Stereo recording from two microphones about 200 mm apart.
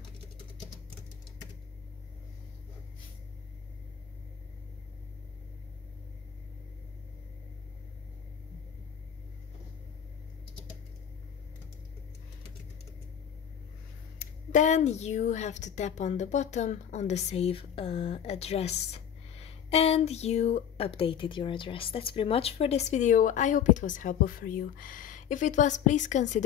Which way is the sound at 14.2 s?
35° left (ahead or behind).